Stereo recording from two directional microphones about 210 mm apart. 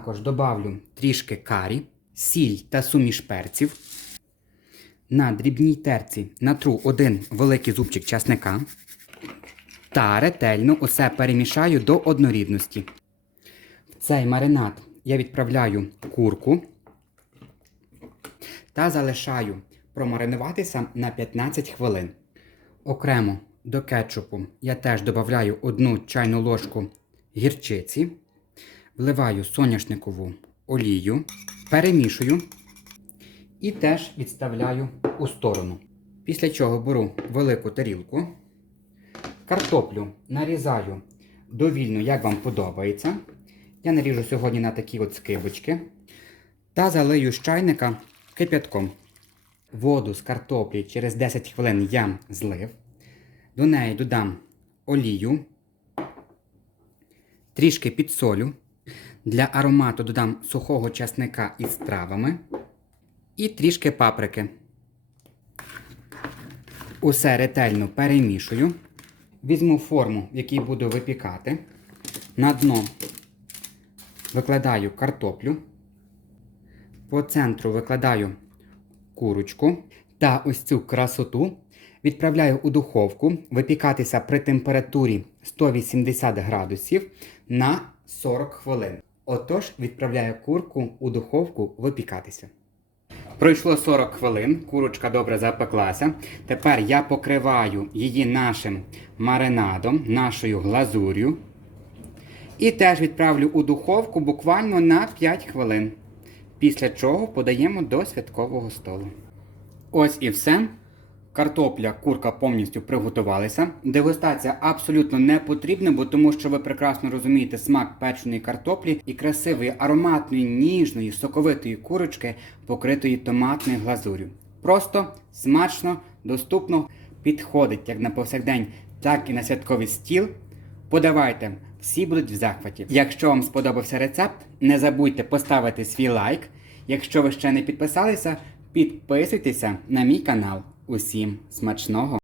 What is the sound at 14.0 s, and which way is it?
Speech, 25° left (ahead or behind).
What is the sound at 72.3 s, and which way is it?
Speech, 35° left (ahead or behind).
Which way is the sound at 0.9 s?
50° left (ahead or behind).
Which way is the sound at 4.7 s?
45° left (ahead or behind).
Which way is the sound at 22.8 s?
45° left (ahead or behind).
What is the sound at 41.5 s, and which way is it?
Speech, 40° left (ahead or behind).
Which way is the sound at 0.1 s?
30° left (ahead or behind).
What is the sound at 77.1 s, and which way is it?
Speech, 40° left (ahead or behind).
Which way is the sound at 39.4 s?
35° left (ahead or behind).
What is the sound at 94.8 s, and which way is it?
Speech, 45° right (ahead or behind).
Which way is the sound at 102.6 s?
40° right (ahead or behind).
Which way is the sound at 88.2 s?
45° left (ahead or behind).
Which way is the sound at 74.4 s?
40° left (ahead or behind).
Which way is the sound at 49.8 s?
35° left (ahead or behind).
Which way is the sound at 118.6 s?
35° right (ahead or behind).